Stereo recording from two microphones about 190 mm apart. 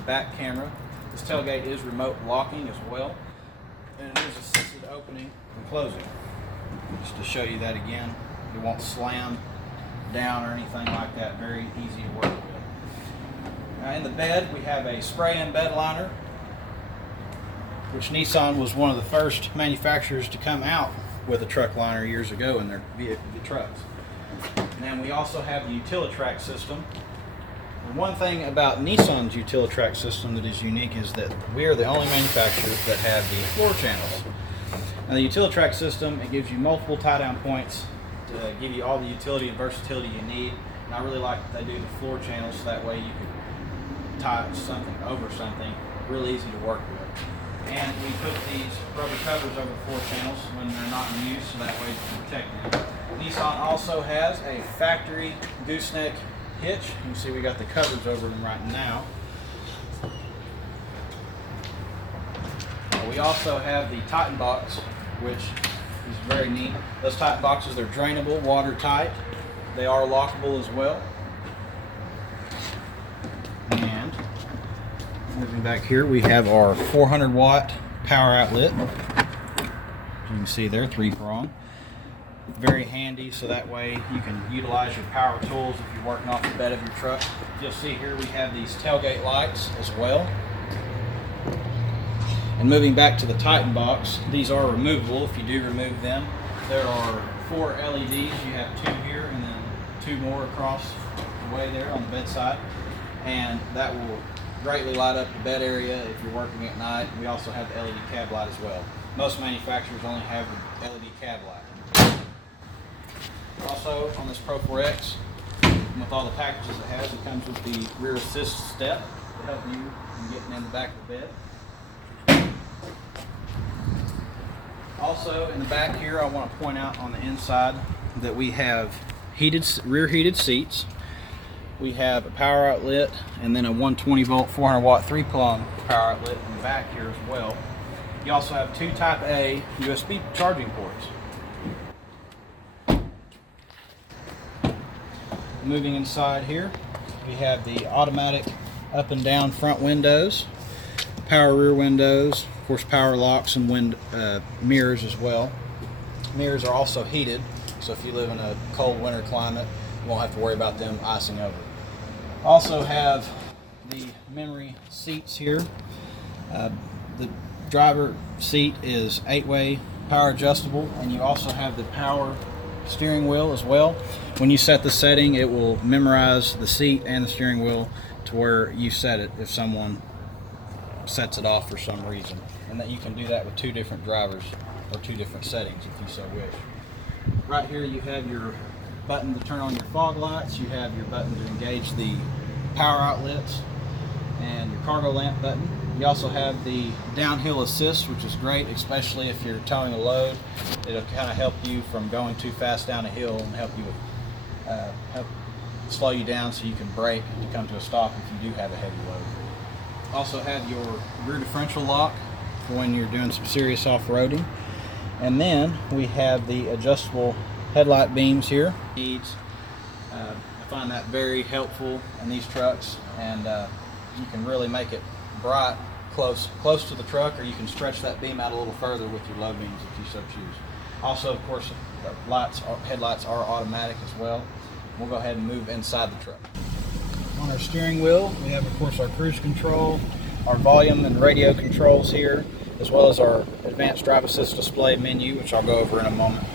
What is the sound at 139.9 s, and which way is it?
Speech, 10° left (ahead or behind).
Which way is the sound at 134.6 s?
25° left (ahead or behind).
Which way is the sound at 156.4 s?
15° left (ahead or behind).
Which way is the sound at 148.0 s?
35° left (ahead or behind).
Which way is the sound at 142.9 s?
20° right (ahead or behind).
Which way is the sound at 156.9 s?
20° left (ahead or behind).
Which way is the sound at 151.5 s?
55° left (ahead or behind).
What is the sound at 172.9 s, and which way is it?
Speech, 20° left (ahead or behind).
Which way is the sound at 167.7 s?
45° left (ahead or behind).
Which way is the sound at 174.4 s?
60° left (ahead or behind).